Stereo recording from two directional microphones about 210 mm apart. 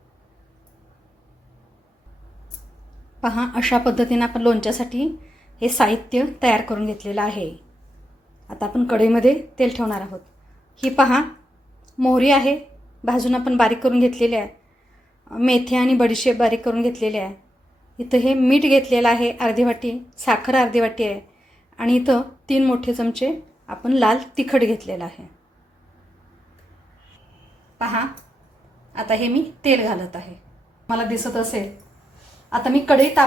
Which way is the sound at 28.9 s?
30° right (ahead or behind).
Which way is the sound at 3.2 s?
5° left (ahead or behind).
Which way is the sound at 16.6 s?
Centre (ahead or behind).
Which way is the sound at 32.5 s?
5° left (ahead or behind).